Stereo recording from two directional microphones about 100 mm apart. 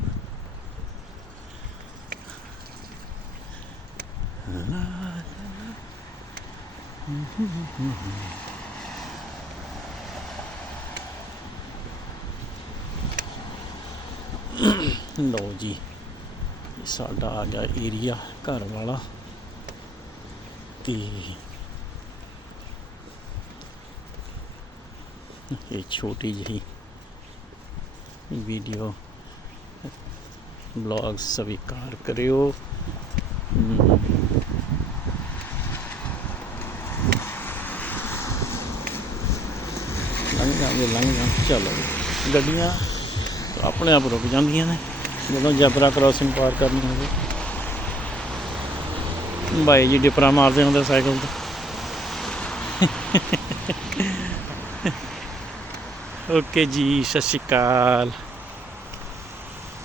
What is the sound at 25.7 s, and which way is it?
Speech, 50° left (ahead or behind).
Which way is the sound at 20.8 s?
55° left (ahead or behind).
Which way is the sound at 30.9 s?
40° left (ahead or behind).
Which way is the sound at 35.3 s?
25° left (ahead or behind).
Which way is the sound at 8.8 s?
5° left (ahead or behind).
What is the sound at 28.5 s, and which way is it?
Speech, 40° left (ahead or behind).